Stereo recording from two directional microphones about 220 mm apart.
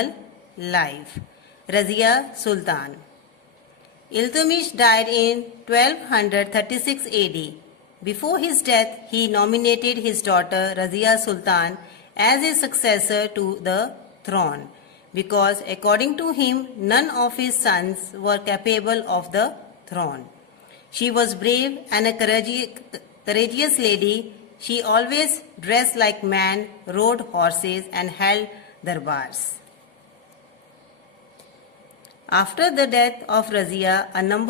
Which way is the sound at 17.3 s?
45° left (ahead or behind).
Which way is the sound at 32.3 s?
50° left (ahead or behind).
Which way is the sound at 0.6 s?
50° left (ahead or behind).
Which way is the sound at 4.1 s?
45° left (ahead or behind).